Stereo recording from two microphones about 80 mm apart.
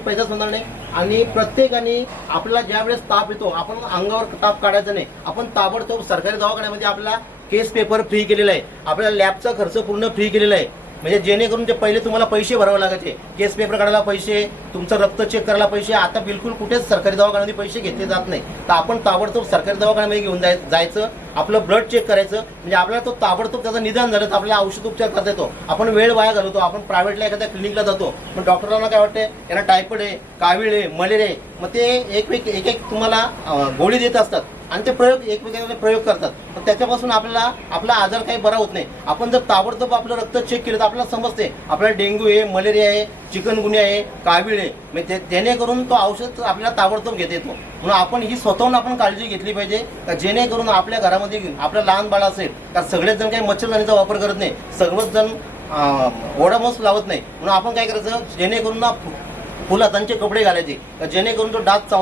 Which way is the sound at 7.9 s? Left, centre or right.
Centre.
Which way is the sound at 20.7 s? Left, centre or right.
Centre.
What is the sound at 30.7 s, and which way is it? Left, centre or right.
A man's voice, centre.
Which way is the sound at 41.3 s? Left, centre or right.
Centre.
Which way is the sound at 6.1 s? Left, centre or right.
Left.